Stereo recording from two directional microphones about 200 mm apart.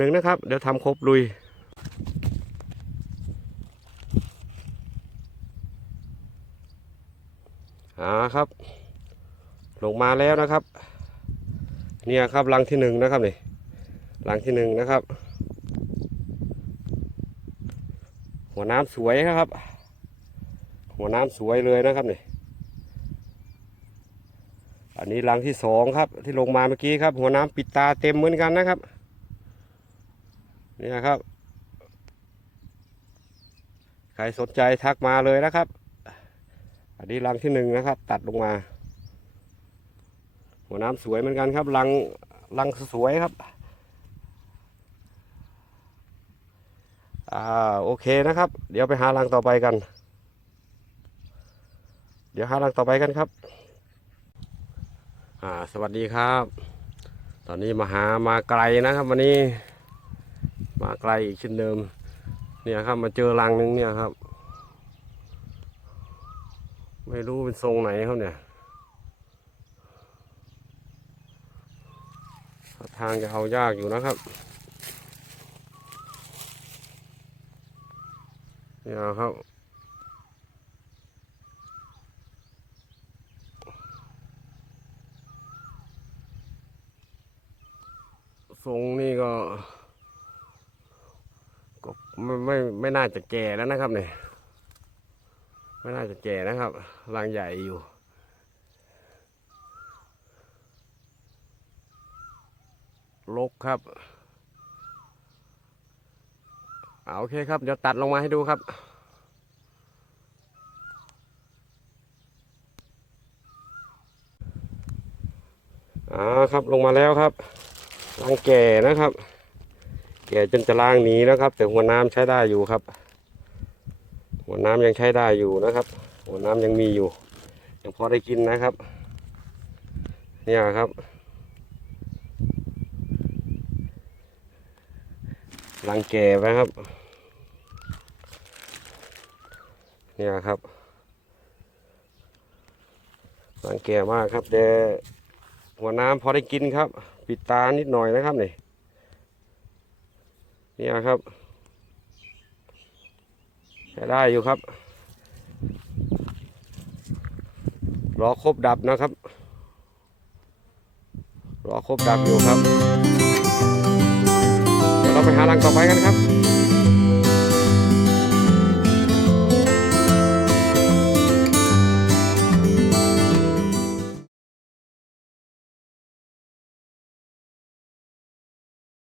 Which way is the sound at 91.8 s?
10° right (ahead or behind).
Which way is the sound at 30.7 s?
5° left (ahead or behind).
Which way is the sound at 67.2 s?
10° right (ahead or behind).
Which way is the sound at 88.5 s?
10° right (ahead or behind).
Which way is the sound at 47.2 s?
Centre (ahead or behind).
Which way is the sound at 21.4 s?
Centre (ahead or behind).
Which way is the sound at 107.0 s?
5° right (ahead or behind).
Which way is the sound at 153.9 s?
10° left (ahead or behind).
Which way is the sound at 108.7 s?
Centre (ahead or behind).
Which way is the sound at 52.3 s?
Centre (ahead or behind).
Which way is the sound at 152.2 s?
15° left (ahead or behind).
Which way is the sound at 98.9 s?
10° right (ahead or behind).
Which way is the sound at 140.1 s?
Centre (ahead or behind).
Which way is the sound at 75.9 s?
30° right (ahead or behind).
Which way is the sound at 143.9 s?
Centre (ahead or behind).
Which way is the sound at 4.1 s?
35° right (ahead or behind).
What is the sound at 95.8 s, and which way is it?
Speech, 10° right (ahead or behind).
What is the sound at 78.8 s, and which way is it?
Speech, 10° right (ahead or behind).